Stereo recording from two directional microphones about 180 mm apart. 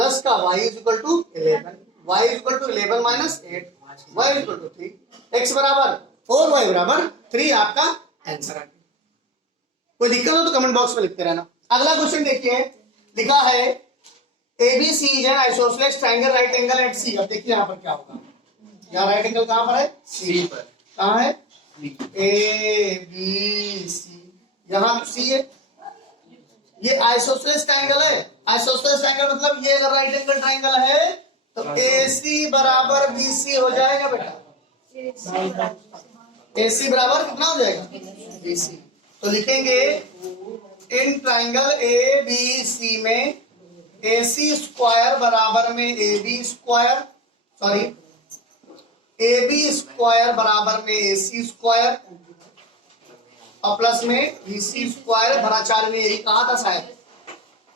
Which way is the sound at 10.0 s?
35° right (ahead or behind).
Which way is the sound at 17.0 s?
35° right (ahead or behind).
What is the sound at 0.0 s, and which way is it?
Speech, 30° right (ahead or behind).